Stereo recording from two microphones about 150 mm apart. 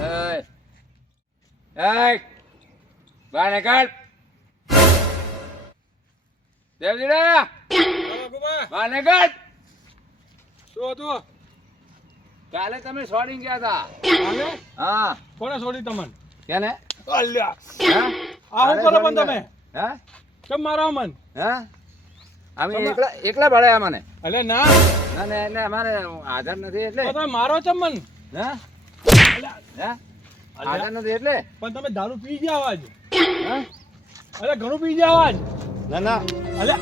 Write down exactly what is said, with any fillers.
Ơi. Ê. Bà này con. Đem đi ra. Bà này con. શું હતું કાલે તમે છોડીને ગયા હતા કાલે હા કોને છોડી તમને કેને અલ્યા હા આ હું કરો પણ તમે હે કેમ મારો મન હે અમે એકલા એકલા ભળ્યા મને અલે ના ના ને એટલે અમારે હાજર નથી એટલે તમે મારો છે મન હે અલ્યા હે હાજર નથી એટલે પણ તમે દારૂ પી ગયા આજ હે અરે ઘણું પી ગયા આજ ના ના અલ્યા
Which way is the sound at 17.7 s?
Centre (ahead or behind).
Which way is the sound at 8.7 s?
5° right (ahead or behind).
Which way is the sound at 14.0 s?
Centre (ahead or behind).